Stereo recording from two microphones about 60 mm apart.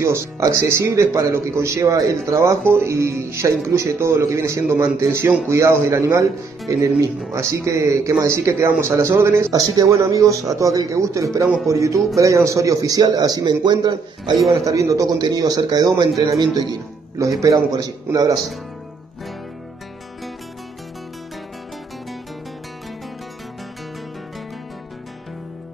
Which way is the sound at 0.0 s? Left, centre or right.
Right.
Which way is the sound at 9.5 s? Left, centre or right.
Right.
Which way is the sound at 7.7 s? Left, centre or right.
Right.